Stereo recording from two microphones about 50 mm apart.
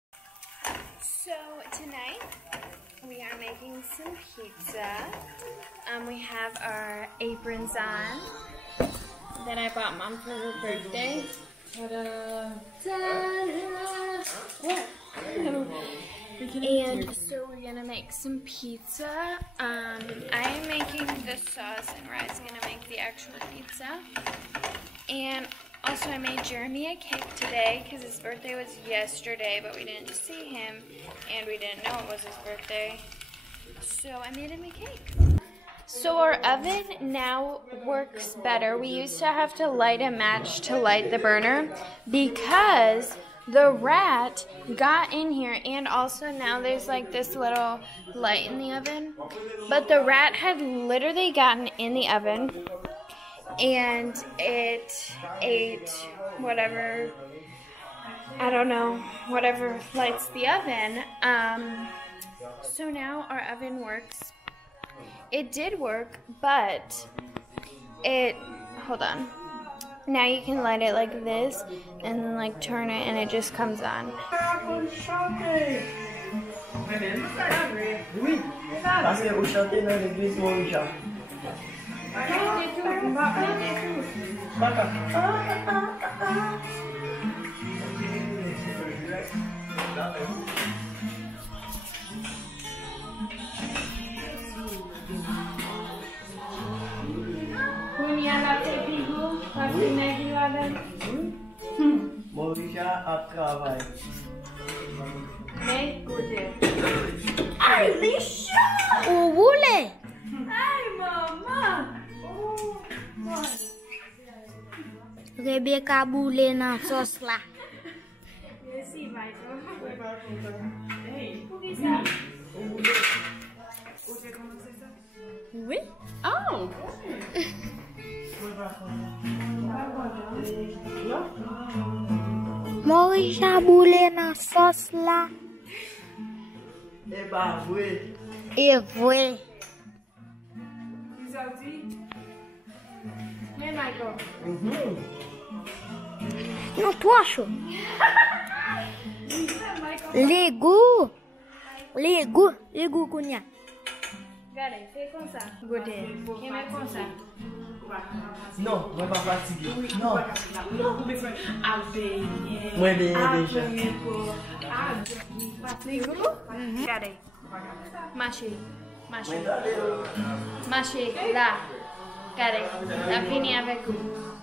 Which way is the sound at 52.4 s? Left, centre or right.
Centre.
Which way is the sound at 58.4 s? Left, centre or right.
Centre.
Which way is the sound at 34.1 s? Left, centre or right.
Centre.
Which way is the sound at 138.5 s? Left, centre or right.
Right.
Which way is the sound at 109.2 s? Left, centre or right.
Centre.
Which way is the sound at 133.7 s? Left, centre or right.
Right.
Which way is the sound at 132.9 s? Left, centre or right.
Centre.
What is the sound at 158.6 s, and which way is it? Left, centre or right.
Speech, centre.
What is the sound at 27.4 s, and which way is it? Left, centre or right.
A woman's voice, centre.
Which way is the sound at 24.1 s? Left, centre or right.
Left.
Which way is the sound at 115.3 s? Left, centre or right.
Right.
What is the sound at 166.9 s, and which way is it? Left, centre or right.
A woman's voice, centre.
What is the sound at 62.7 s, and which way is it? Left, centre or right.
Speech, centre.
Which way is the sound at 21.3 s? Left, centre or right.
Centre.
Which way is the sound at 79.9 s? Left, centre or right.
Centre.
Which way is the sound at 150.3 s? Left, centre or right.
Right.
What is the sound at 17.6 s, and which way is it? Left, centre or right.
Female singing, centre.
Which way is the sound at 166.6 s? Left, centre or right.
Centre.